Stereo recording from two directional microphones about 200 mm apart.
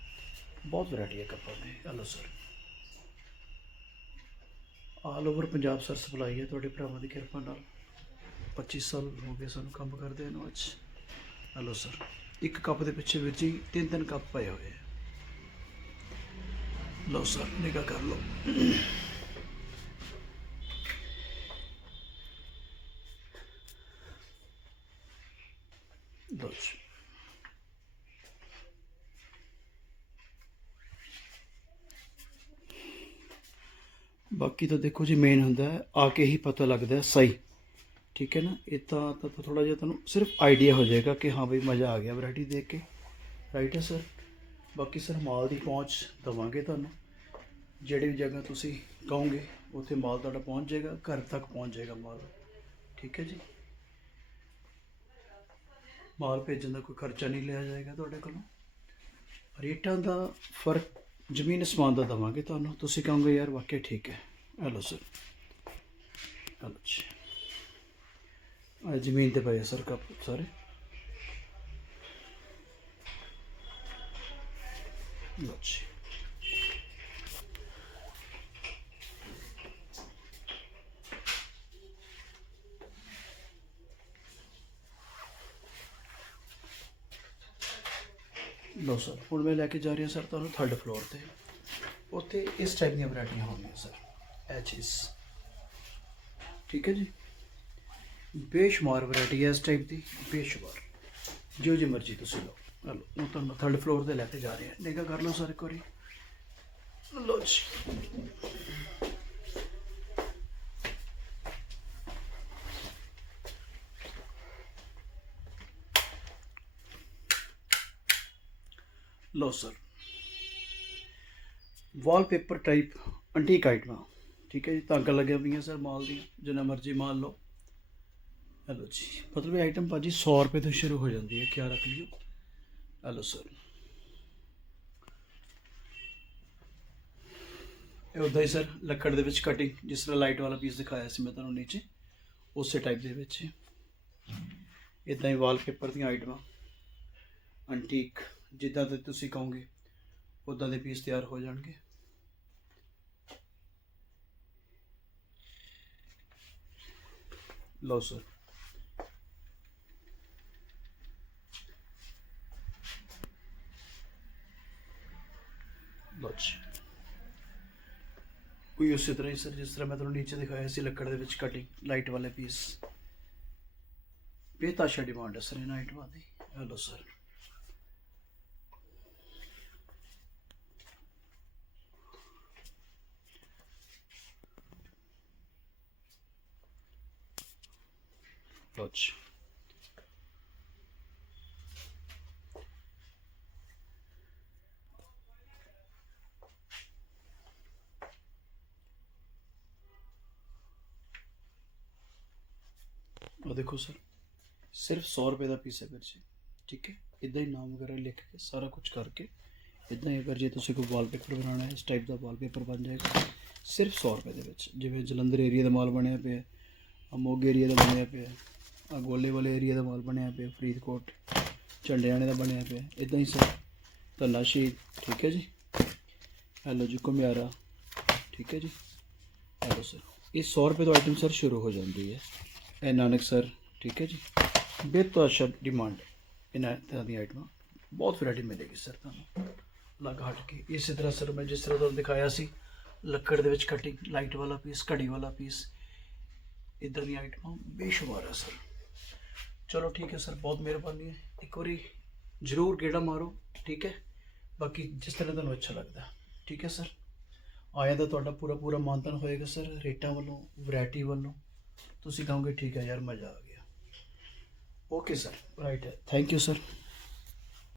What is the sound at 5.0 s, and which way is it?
Speech, 10° right (ahead or behind).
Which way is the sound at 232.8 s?
30° right (ahead or behind).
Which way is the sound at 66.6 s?
10° left (ahead or behind).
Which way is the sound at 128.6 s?
15° right (ahead or behind).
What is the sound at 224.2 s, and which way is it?
Speech, 30° right (ahead or behind).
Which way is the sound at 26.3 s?
15° right (ahead or behind).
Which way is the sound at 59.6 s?
Centre (ahead or behind).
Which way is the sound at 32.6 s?
5° left (ahead or behind).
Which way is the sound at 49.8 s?
Centre (ahead or behind).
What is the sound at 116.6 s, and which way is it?
Squish, 20° left (ahead or behind).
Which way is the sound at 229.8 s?
30° right (ahead or behind).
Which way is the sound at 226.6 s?
30° right (ahead or behind).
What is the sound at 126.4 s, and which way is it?
Speech, centre (ahead or behind).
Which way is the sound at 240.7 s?
5° left (ahead or behind).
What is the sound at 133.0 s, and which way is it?
Speech, 5° right (ahead or behind).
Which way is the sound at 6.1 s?
5° right (ahead or behind).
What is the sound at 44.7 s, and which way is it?
Speech, 20° right (ahead or behind).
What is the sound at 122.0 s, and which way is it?
A man's voice, centre (ahead or behind).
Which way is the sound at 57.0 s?
5° right (ahead or behind).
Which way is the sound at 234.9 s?
10° right (ahead or behind).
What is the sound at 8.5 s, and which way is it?
Speech, centre (ahead or behind).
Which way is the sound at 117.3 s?
50° left (ahead or behind).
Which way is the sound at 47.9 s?
Centre (ahead or behind).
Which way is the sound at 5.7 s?
10° left (ahead or behind).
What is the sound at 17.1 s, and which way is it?
Speech, centre (ahead or behind).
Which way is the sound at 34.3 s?
10° left (ahead or behind).